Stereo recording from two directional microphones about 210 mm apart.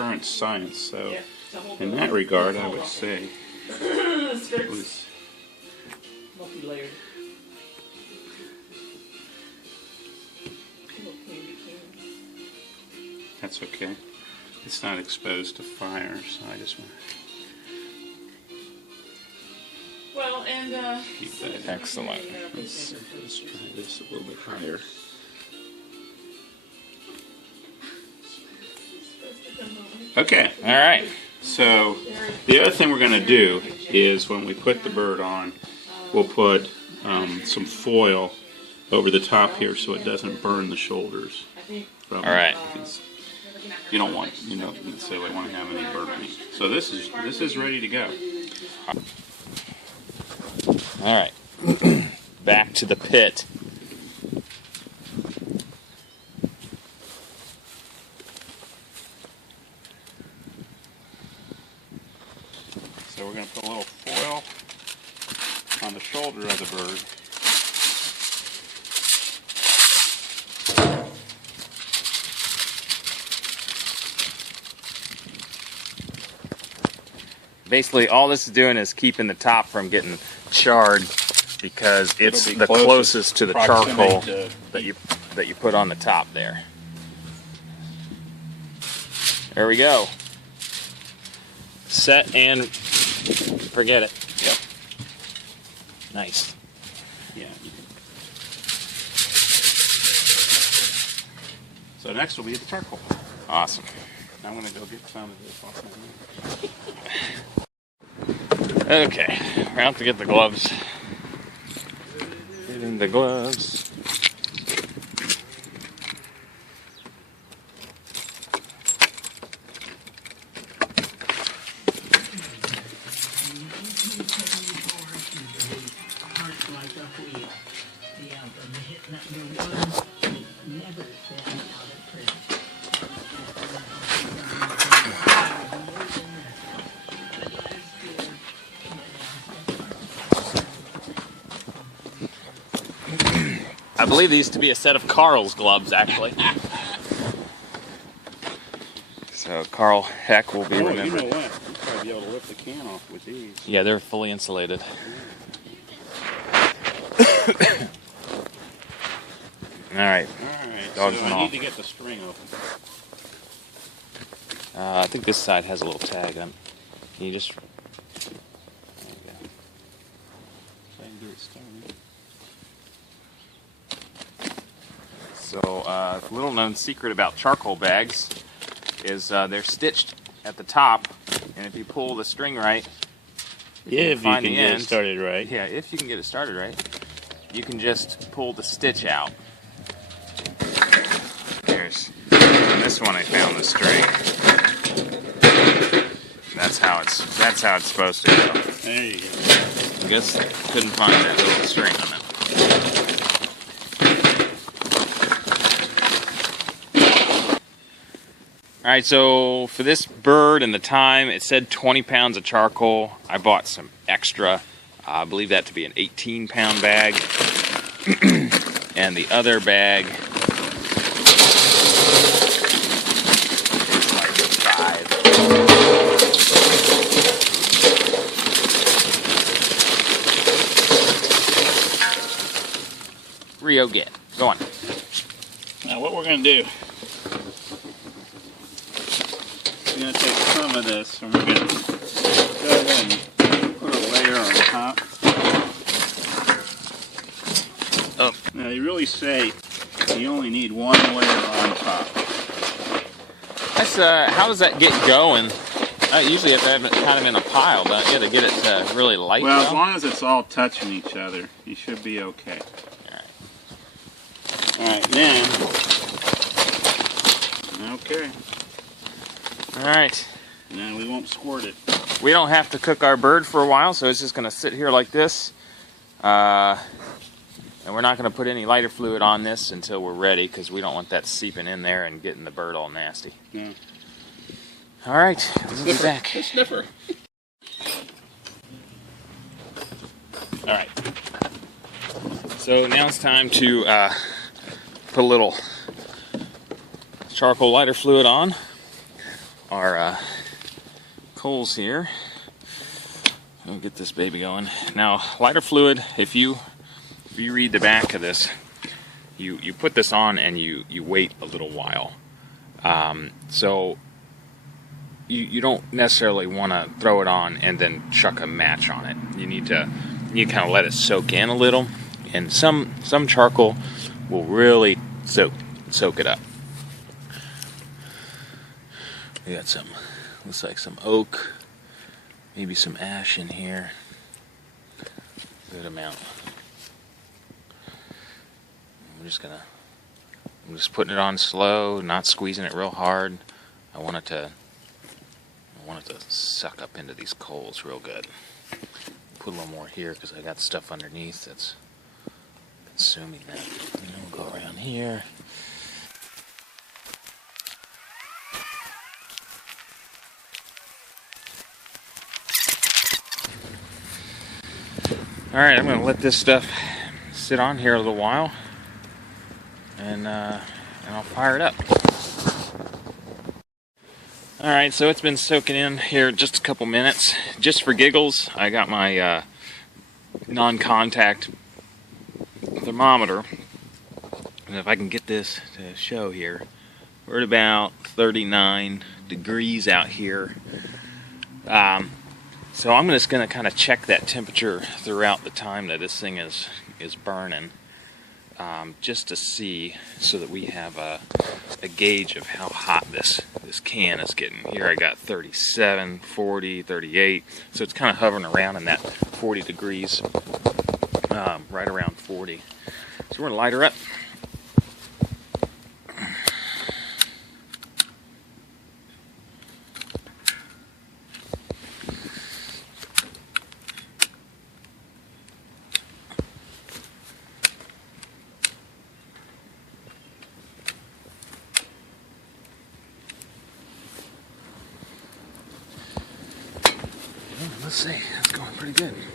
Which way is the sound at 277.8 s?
20° left (ahead or behind).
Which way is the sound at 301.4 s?
20° left (ahead or behind).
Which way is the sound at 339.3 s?
10° right (ahead or behind).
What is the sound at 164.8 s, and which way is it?
Speech, 25° left (ahead or behind).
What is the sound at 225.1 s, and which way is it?
Music, centre (ahead or behind).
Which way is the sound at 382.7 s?
5° right (ahead or behind).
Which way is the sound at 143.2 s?
10° right (ahead or behind).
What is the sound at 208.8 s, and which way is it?
Speech, 5° right (ahead or behind).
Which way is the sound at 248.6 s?
10° left (ahead or behind).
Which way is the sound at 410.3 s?
25° left (ahead or behind).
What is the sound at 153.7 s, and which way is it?
Speech, 25° left (ahead or behind).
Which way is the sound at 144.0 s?
15° left (ahead or behind).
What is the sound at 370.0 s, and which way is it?
Speech, 5° right (ahead or behind).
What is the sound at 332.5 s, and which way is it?
Speech, 15° right (ahead or behind).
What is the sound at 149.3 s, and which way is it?
Speech, 10° left (ahead or behind).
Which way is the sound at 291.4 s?
15° left (ahead or behind).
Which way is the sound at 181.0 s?
Centre (ahead or behind).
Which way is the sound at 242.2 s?
5° left (ahead or behind).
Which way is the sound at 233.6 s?
20° left (ahead or behind).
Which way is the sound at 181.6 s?
15° left (ahead or behind).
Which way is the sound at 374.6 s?
5° right (ahead or behind).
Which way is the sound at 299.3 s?
10° left (ahead or behind).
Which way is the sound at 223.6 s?
5° left (ahead or behind).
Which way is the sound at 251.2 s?
Centre (ahead or behind).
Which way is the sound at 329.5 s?
15° right (ahead or behind).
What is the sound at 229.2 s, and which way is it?
Crumpling, 5° left (ahead or behind).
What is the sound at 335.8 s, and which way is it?
Speech, 20° right (ahead or behind).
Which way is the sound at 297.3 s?
25° left (ahead or behind).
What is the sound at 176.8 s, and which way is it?
Speech, 10° left (ahead or behind).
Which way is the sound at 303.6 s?
30° left (ahead or behind).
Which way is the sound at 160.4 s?
35° left (ahead or behind).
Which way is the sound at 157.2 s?
50° left (ahead or behind).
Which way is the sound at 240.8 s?
5° left (ahead or behind).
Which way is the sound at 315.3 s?
20° right (ahead or behind).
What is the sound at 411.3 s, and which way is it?
Speech, 5° right (ahead or behind).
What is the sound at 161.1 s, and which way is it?
Speech, 35° left (ahead or behind).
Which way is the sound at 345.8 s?
Centre (ahead or behind).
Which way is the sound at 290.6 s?
30° left (ahead or behind).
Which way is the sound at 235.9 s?
15° right (ahead or behind).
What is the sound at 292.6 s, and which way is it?
Speech, 45° left (ahead or behind).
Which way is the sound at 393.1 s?
5° right (ahead or behind).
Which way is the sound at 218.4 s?
15° left (ahead or behind).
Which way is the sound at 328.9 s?
5° right (ahead or behind).